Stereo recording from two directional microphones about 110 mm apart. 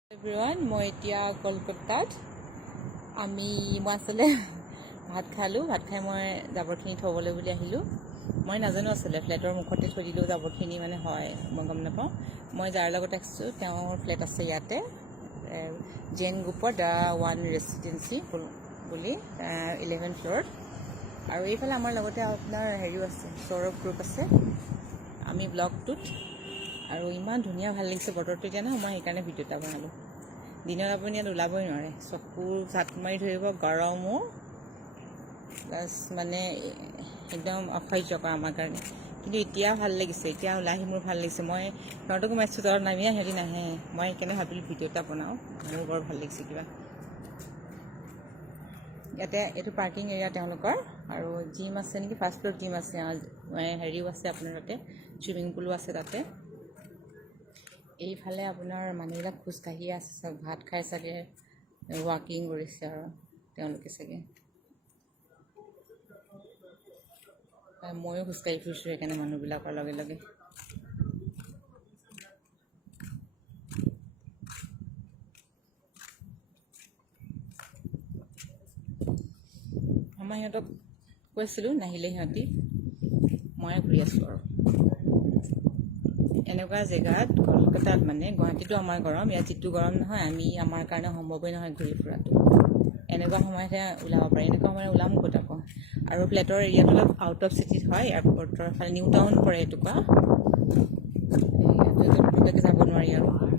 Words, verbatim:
Everyone, মই এতিয়া কলকাতাত আমি মই আসলে ভাত খালোঁ। ভাত খাই মই জাবৰখিনি থ'বলৈ বুলি আহিলোঁ। মই নাজানো আসলে ফ্লেটৰ মুখতে থৈ দিলোঁ জাবৰখিনি মানে হয়, মই গম নাপাওঁ। মই যাৰ লগত আহিছোঁ তেওঁৰ ফ্লেট আছে ইয়াতে, জেন গ্ৰুপৰ দ্য ওৱান ৰেচিডেঞ্চি বুলি ইলেভেন ফ্ল'ৰত। আৰু এইফালে আমাৰ লগতে আপোনাৰ হেৰিও আছে, সৌৰভ গ্ৰুপ আছে। আমি ব্লগটোত আৰু ইমান ধুনীয়া ভাল লাগিছে বতৰটো এতিয়া ন, মই সেইকাৰণে ভিডিঅ' এটা বনালোঁ। দিনত আপুনি ইয়াত ওলাবই নোৱাৰে, চকুৰ চাট মাৰি ধৰিব, গৰমো প্লাছ মানে একদম অসহ্যকৰ আমাৰ কাৰণে। কিন্তু এতিয়া ভাল লাগিছে, এতিয়া ওলাই আহি মোৰ ভাল লাগিছে। মই সিহঁতকো মাতিছোঁ তলত নামি সিহঁতি নাহে, মই সেইকাৰণে ভাবিলোঁ ভিডিঅ' এটা বনাওঁ, মোৰ বৰ ভাল লাগিছে কিবা। ইয়াতে এইটো পাৰ্কিং এৰিয়া তেওঁলোকৰ, আৰু জিম আছে নেকি, ফাৰ্ষ্ট ফ্ল'ৰ জিম আছে, হেৰিও আছে আপোনাৰ তাতে, চুইমিং পুলো আছে তাতে। এইফালে আপোনাৰ মানুহবিলাক খোজকাঢ়িয়ে আছে, চব ভাত খাই চাগে ৱাকিং কৰিছে আৰু তেওঁলোকে চাগে। ময়ো খোজকাঢ়ি ফুৰিছোঁ সেইকাৰণে মানুহবিলাকৰ লগে লগে। আমাৰ সিহঁতক কৈছিলোঁ নাহিলে সিহঁতি, মই ঘূৰি আছোঁ আৰু। এনেকুৱা জেগাত কলকাতাত মানে, গুৱাহাটীতো আমাৰ গৰম, ইয়াত যিটো গৰম নহয়, আমি আমাৰ কাৰণে সম্ভৱেই নহয় ঘূৰি ফুৰাটো। এনেকুৱা সময়তহে ওলাব পাৰি, এনেকুৱা সময়ত ওলাম ক'ত আকৌ। আৰু ফ্লেটৰ এৰিয়াটো অলপ আউট অফ চিটিত হয়, এয়াৰপৰ্টৰ ফালে নিউ টাউন পৰে এটুকুৰা, ইয়াতে যাব নোৱাৰি আৰু।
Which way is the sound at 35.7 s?
35° right (ahead or behind).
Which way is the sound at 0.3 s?
65° right (ahead or behind).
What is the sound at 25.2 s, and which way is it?
Speech, 45° right (ahead or behind).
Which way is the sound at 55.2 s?
65° right (ahead or behind).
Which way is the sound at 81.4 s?
60° right (ahead or behind).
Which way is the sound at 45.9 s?
90° right.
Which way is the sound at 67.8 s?
55° right (ahead or behind).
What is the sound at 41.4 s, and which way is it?
Speech, 70° right (ahead or behind).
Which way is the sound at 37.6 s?
60° right (ahead or behind).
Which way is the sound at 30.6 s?
80° right.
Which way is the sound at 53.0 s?
55° right (ahead or behind).